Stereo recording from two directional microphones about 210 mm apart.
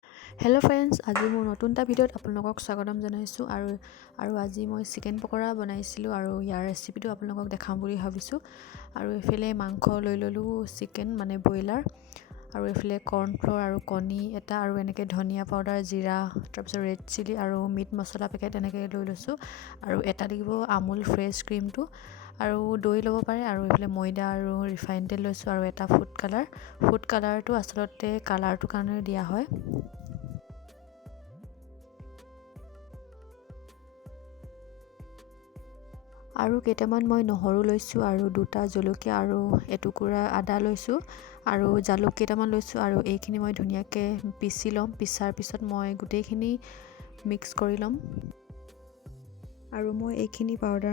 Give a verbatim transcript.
Hello friends, आज मैं नतुन टा भिडिओत आपलोगक स्वागतम जनाइछु आरो आरो আজি মই চিকেন পকৰা বনাইছিলো আৰু ইয়াৰ ৰেচিপিটো आपलोगक দেখাম বুলি ভাবিছো। আৰু এফালে মাংস লৈ ললো চিকেন মানে বয়লাৰ, আৰু এফালে কৰ্ন ফ্লোৰ আৰু কণী এটা আৰু এনেকে ধনিয়া পাউডাৰ, জিৰা, তাৰপিছত ৰেড চিলি আৰু মিট মছলা পেকেট এনেকে লৈ লৈছো। আৰু এটা দিব আমুল ফ্ৰেছ ক্ৰীমটো, আৰু দৈ ল'ব পাৰে। আৰু এফালে ময়দা আৰু ৰিফাইন তেল লৈছো, আৰু এটা ফুড কালাৰ ফুড কালাৰটো আসলতে কালাৰটো কাৰণে দিয়া হয়। আৰু কেইটামান মই নহৰু লৈছো, আৰু দুটা জলকীয়া আৰু এটুকুৰা আদা লৈছো, আৰু জালুক কেইটামান লৈছো। আৰু এইখিনি মই ধুনিয়াকে পিছি লম। পিছাৰ পিছত মই গুটেইখিনি মিক্স কৰি লম। আৰু মই এইখিনি পাউডাৰ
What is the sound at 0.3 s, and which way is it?
A woman's voice, 45° left (ahead or behind).